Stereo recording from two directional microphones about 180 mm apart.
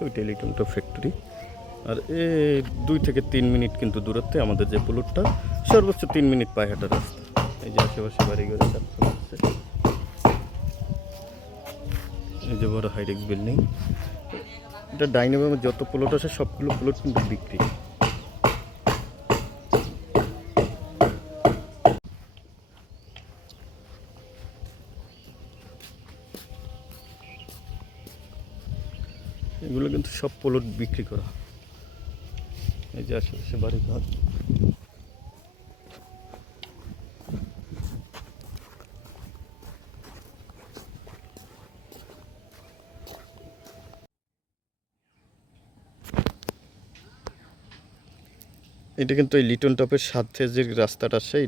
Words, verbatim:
ওই টেলিটমটো ফ্যাক্টরি। আর এই দুই থেকে তিন মিনিট কিন্তু দূরত্বে আমাদের যে প্লটটা, সর্বোচ্চ তিন মিনিট পায়ে হাঁটা রাস্তা। এই যে আশেপাশে বাড়িঘরে আছে, এই যে বড় হাইডেক্স বিল্ডিং। এটা ডাইনামো যত প্লট আছে সবগুলো প্লট কিন্তু বিক্রি। এগুলো কিন্তু সব প্লট বিক্রি করা। এই যে আশেপাশে বাড়ি ঘর। এটা কিন্তু এই লিটন টপের সাথে যে রাস্তাটা আছে, এই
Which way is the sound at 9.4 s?
55° left (ahead or behind).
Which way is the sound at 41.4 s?
25° right (ahead or behind).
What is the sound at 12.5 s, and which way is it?
Speech, centre (ahead or behind).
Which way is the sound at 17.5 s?
40° right (ahead or behind).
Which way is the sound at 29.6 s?
5° left (ahead or behind).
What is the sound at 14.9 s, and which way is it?
Speech, 15° left (ahead or behind).